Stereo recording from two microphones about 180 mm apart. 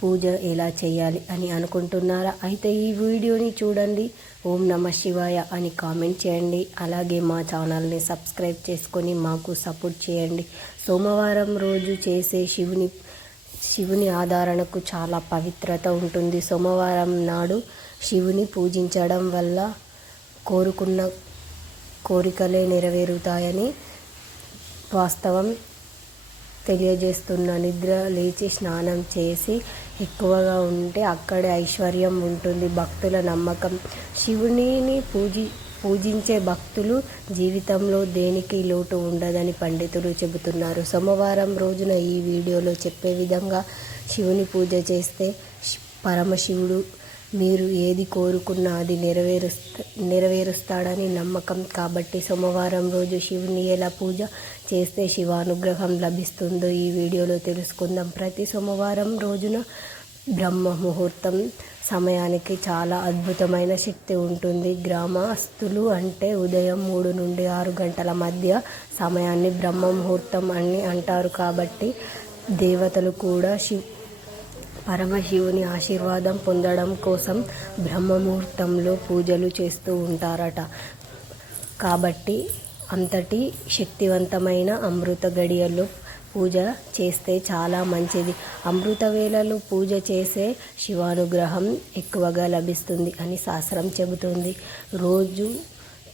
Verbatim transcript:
పూజ ఎలా చేయాలి అని అనుకుంటున్నారా? అయితే ఈ వీడియోని చూడండి. ఓం నమః శివాయ అని కామెంట్ చేయండి. అలాగే మా ఛానల్ని సబ్స్క్రైబ్ చేసుకొని మాకు సపోర్ట్ చేయండి. సోమవారం రోజు చేసే శివుని శివుని ఆరాధనకు చాలా పవిత్రత ఉంటుంది. సోమవారం నాడు శివుని పూజించడం వల్ల కోరుకున్న కోరికలే నెరవేరుతాయని వాస్తవం తెలియజేస్తున్న. నిద్ర లేచి స్నానం చేసి ఎక్కువగా ఉంటే అక్కడే ఐశ్వర్యం ఉంటుంది. భక్తుల నమ్మకం. శివునిని పూజి పూజించే భక్తులు జీవితంలో దేనికి లోటు ఉండదని పండితులు చెబుతున్నారు. సోమవారం రోజున ఈ వీడియోలో చెప్పే విధంగా శివుని పూజ చేస్తే పరమశివుడు మీరు ఏది కోరుకున్నా అది నెరవేరుస్తా నెరవేరుస్తాడని నమ్మకం. కాబట్టి సోమవారం రోజు శివుని ఎలా పూజ చేస్తే శివానుగ్రహం లభిస్తుందో ఈ వీడియోలో తెలుసుకుందాం. ప్రతి సోమవారం రోజున బ్రహ్మ ముహూర్తం సమయానికి చాలా అద్భుతమైన శక్తి ఉంటుంది. గ్రామస్తులు అంటే ఉదయం మూడు నుండి ఆరు గంటల మధ్య సమయాన్ని బ్రహ్మ ముహూర్తం అని అంటారు. కాబట్టి దేవతలు కూడా శివ్ పరమశివుని ఆశీర్వాదం పొందడం కోసం బ్రహ్మముహూర్తంలో పూజలు చేస్తూ ఉంటారట. కాబట్టి అంతటి శక్తివంతమైన అమృత గడియల్లో పూజ చేస్తే చాలా మంచిది. అమృత వేళలో పూజ చేసే శివానుగ్రహం ఎక్కువగా లభిస్తుంది అని శాస్త్రం చెబుతుంది. రోజు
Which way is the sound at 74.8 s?
10° right (ahead or behind).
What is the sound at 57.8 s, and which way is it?
Speech, 10° right (ahead or behind).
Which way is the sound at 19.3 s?
20° right (ahead or behind).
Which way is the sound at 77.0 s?
10° right (ahead or behind).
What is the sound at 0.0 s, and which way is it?
Speech, 10° right (ahead or behind).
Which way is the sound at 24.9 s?
15° right (ahead or behind).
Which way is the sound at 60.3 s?
10° right (ahead or behind).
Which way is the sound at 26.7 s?
10° right (ahead or behind).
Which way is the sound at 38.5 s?
10° right (ahead or behind).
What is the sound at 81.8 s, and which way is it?
Speech, 10° right (ahead or behind).